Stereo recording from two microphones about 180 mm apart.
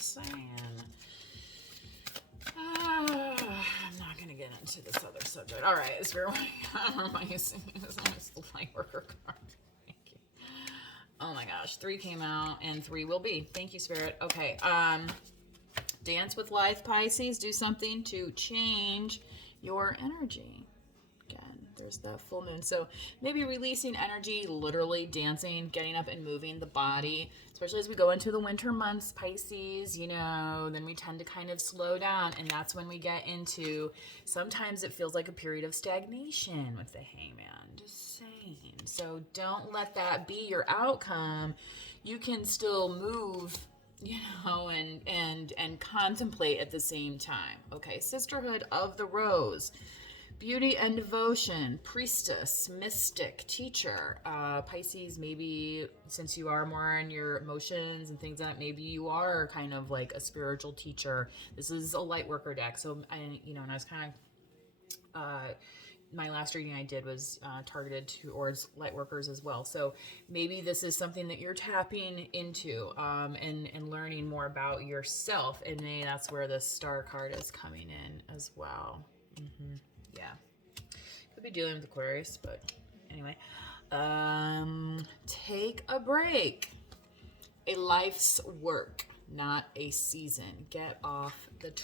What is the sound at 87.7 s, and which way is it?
Speech, 35° left (ahead or behind).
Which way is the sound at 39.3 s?
25° left (ahead or behind).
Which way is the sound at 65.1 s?
25° left (ahead or behind).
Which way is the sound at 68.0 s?
30° left (ahead or behind).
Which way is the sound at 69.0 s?
25° left (ahead or behind).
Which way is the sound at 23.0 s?
30° left (ahead or behind).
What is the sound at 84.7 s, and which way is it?
Speech, 30° left (ahead or behind).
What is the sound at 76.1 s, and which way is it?
Speech, 25° left (ahead or behind).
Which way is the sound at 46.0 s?
35° left (ahead or behind).